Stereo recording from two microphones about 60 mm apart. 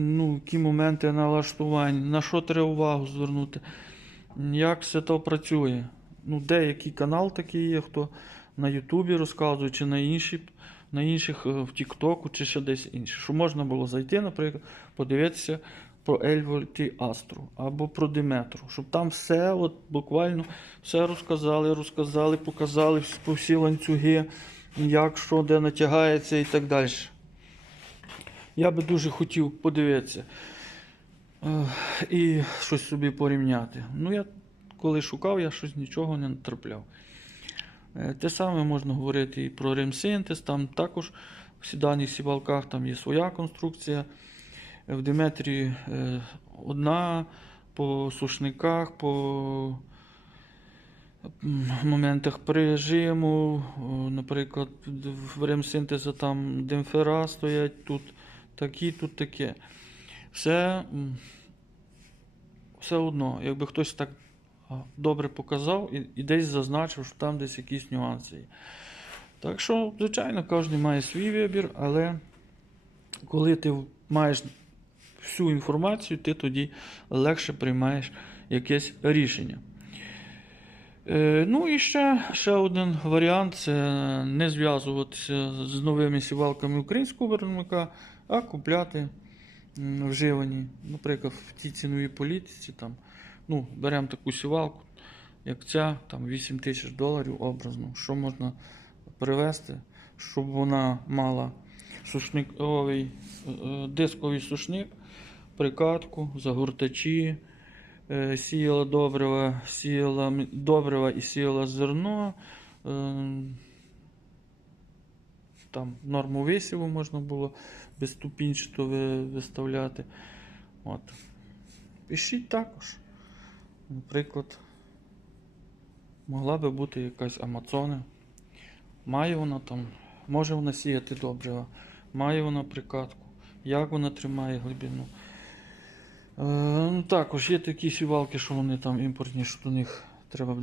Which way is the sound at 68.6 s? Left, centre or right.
Centre.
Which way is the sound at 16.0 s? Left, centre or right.
Right.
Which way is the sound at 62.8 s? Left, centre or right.
Right.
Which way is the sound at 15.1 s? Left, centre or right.
Centre.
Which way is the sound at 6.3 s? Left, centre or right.
Right.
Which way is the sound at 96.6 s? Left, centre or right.
Right.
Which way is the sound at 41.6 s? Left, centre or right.
Right.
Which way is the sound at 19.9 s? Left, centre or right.
Right.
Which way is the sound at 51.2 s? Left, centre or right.
Right.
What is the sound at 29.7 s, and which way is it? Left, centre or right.
Speech, centre.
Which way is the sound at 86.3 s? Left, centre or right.
Right.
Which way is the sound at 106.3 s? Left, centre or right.
Centre.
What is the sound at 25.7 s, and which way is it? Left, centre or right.
A man's voice, centre.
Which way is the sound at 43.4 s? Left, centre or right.
Right.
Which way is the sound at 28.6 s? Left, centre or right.
Centre.